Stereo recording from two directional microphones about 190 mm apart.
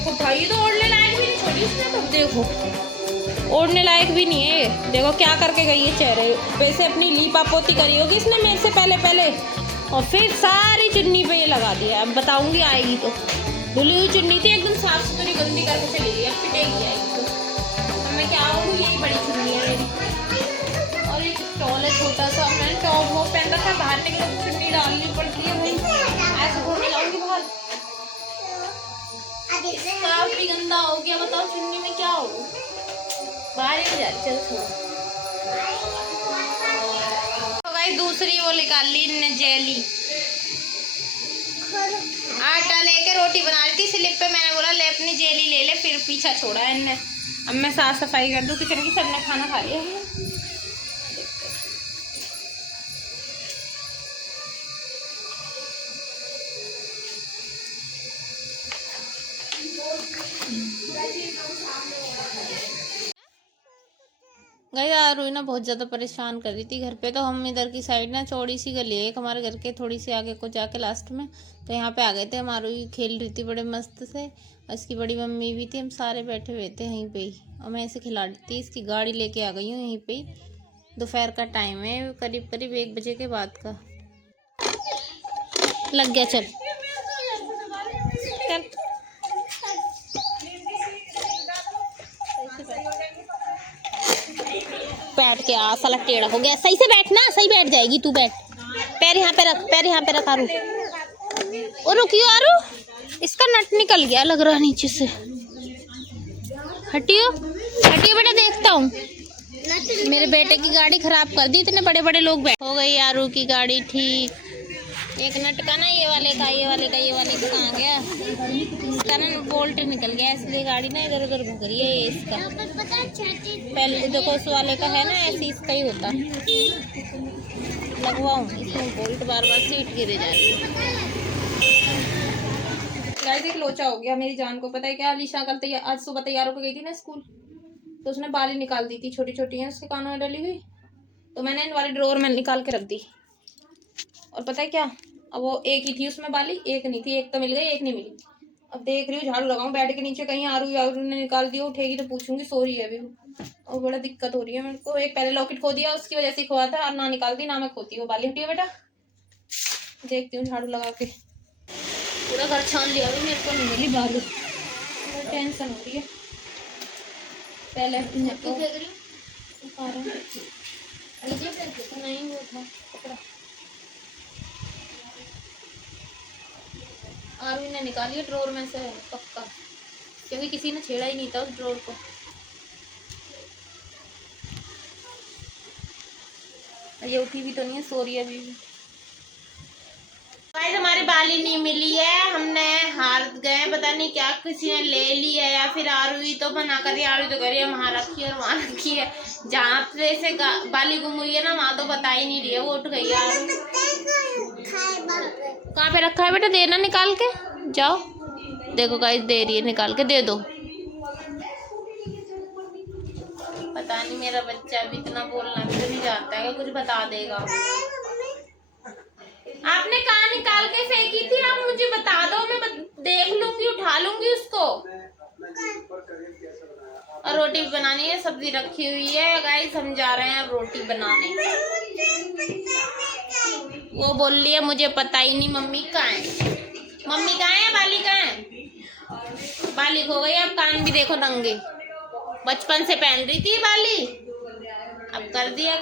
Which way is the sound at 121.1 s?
35° right (ahead or behind).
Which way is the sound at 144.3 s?
5° right (ahead or behind).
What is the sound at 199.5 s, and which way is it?
A child's voice, 5° right (ahead or behind).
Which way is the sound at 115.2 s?
20° left (ahead or behind).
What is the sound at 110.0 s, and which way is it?
A woman's voice, 15° right (ahead or behind).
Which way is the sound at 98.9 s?
Centre (ahead or behind).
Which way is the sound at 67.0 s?
20° right (ahead or behind).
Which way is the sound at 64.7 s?
20° right (ahead or behind).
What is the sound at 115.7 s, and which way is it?
A woman's voice, 35° left (ahead or behind).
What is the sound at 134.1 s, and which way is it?
A woman's voice, 5° right (ahead or behind).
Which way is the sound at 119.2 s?
45° left (ahead or behind).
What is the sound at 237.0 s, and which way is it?
A woman's voice, centre (ahead or behind).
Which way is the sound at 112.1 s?
5° right (ahead or behind).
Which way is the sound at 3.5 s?
Centre (ahead or behind).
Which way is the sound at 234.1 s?
15° right (ahead or behind).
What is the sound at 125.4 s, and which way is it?
Speech, 70° right (ahead or behind).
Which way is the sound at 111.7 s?
20° right (ahead or behind).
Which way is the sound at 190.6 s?
Centre (ahead or behind).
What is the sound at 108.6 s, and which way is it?
Speech, 30° right (ahead or behind).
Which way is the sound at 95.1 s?
20° right (ahead or behind).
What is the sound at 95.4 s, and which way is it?
A child's voice, 30° right (ahead or behind).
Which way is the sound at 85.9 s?
30° right (ahead or behind).